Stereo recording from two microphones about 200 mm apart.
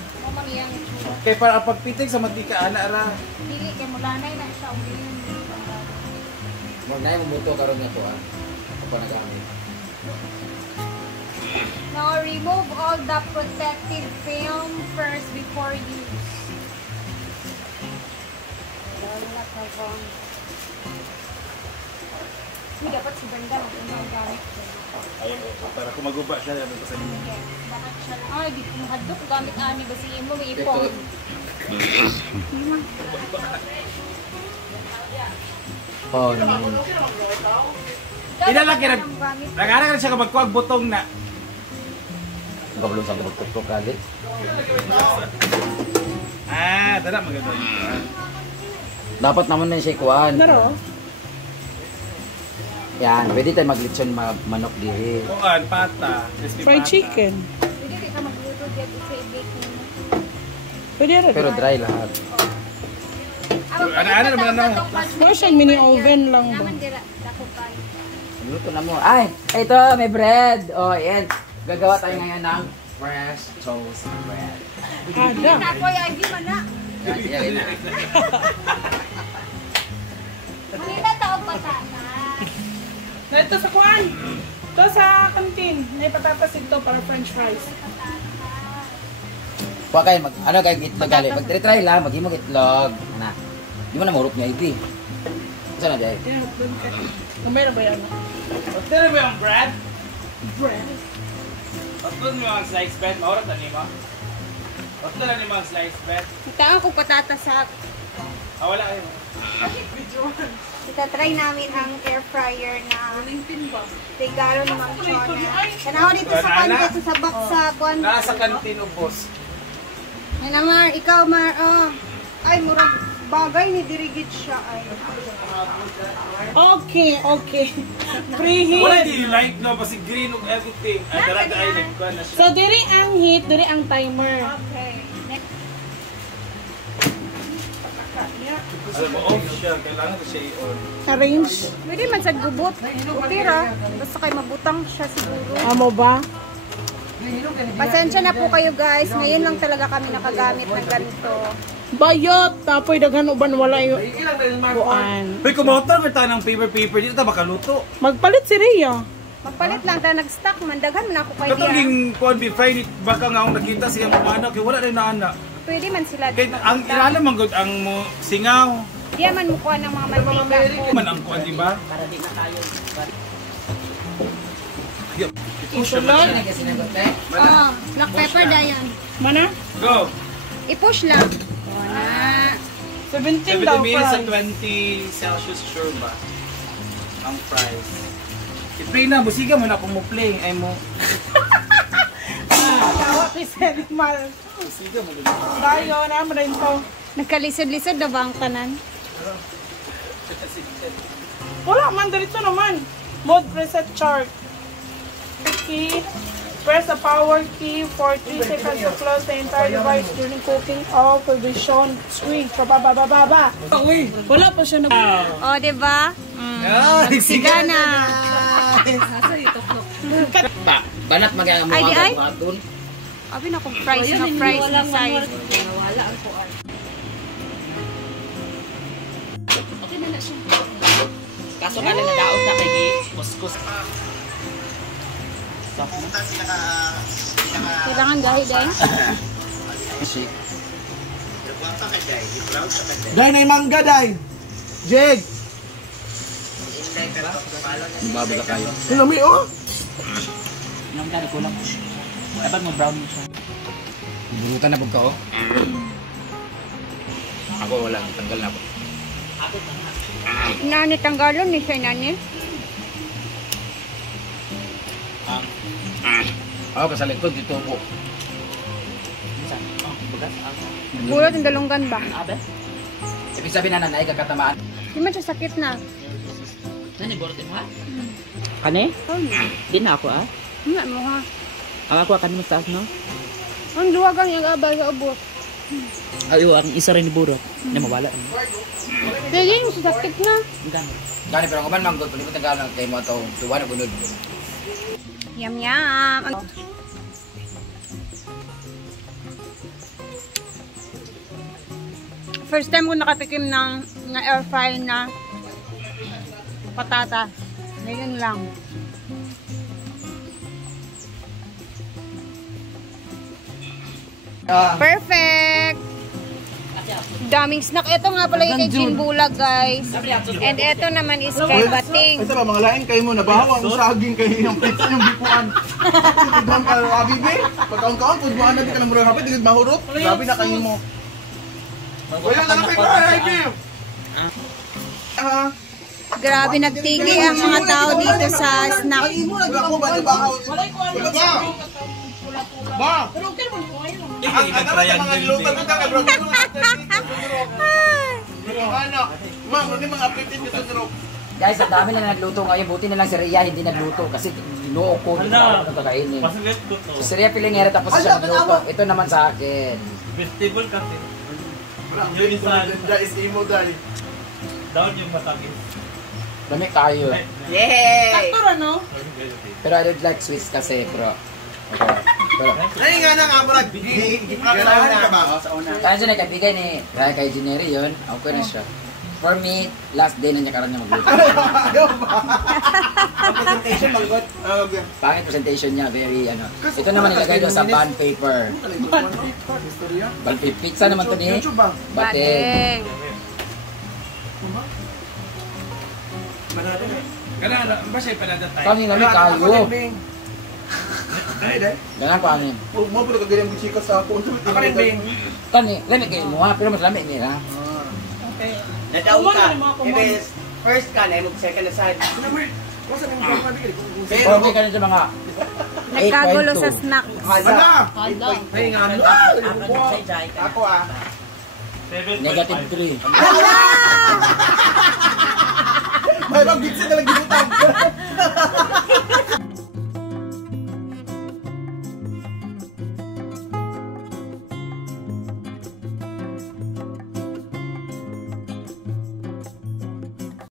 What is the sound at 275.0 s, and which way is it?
Speech, 15° left (ahead or behind).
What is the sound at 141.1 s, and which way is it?
A woman's voice, 15° right (ahead or behind).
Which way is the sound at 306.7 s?
5° left (ahead or behind).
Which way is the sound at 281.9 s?
35° right (ahead or behind).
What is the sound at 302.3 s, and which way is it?
Speech, 5° left (ahead or behind).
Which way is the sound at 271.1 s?
15° left (ahead or behind).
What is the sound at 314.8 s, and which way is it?
Speech, 5° left (ahead or behind).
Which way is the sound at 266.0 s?
10° left (ahead or behind).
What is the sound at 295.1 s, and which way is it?
Speech, 5° left (ahead or behind).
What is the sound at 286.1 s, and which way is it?
Speech, 50° right (ahead or behind).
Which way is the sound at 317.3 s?
5° left (ahead or behind).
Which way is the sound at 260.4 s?
10° left (ahead or behind).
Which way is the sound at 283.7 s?
25° left (ahead or behind).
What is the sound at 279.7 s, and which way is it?
Speech, 35° right (ahead or behind).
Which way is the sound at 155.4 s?
15° left (ahead or behind).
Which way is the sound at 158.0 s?
5° right (ahead or behind).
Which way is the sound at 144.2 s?
15° right (ahead or behind).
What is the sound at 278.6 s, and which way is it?
Speech, 20° right (ahead or behind).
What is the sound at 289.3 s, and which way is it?
Speech, 25° left (ahead or behind).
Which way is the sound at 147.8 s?
15° right (ahead or behind).